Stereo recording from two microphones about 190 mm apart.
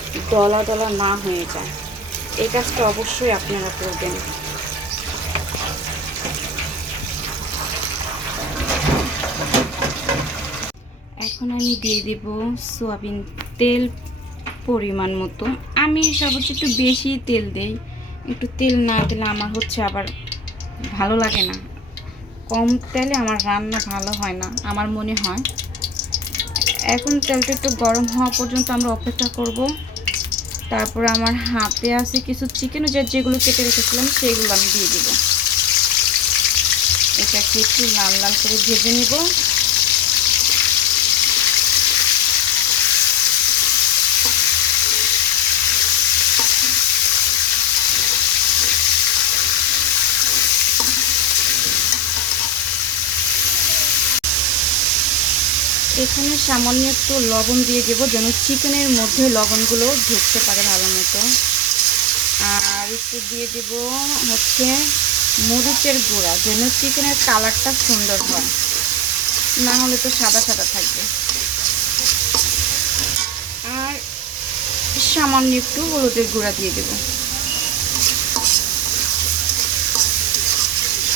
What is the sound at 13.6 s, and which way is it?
Speech, 30° left (ahead or behind).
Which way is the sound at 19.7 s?
20° left (ahead or behind).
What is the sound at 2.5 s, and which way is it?
Speech, 35° right (ahead or behind).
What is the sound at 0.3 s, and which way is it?
Speech, 25° right (ahead or behind).